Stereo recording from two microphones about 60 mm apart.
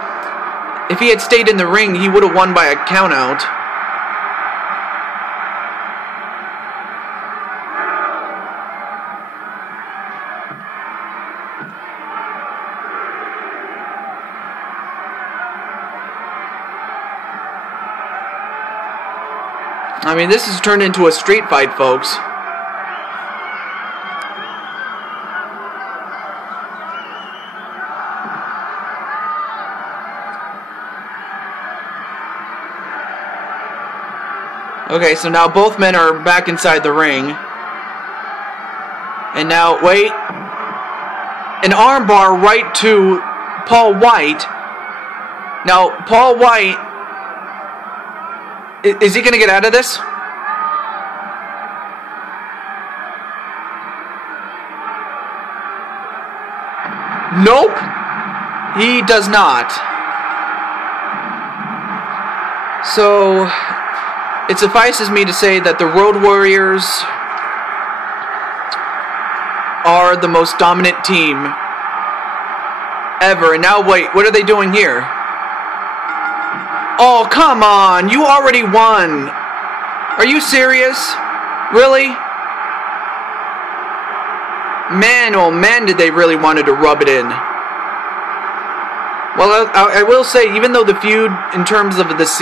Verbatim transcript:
If he had stayed in the ring, he would have won by a countout. I mean, this has turned into a street fight, folks. Okay, so now both men are back inside the ring. And now, wait. An armbar right to Paul White. Now, Paul White... Is he going to get out of this? Nope. He does not. So, it suffices me to say that the Road Warriors are the most dominant team ever. And now, wait, what are they doing here? Oh, come on! You already won! Are you serious? Really? Man, oh man, did they really wanted to rub it in. Well, I, I will say, even though the feud, in terms of the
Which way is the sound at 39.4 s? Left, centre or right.
Centre.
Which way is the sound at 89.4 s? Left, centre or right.
Centre.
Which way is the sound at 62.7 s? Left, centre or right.
Centre.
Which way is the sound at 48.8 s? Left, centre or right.
Centre.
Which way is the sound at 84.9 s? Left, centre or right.
Centre.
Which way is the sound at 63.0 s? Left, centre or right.
Centre.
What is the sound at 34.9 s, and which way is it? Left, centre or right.
Speech, centre.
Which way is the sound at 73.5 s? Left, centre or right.
Centre.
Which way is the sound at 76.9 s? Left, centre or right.
Centre.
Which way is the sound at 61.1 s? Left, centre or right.
Right.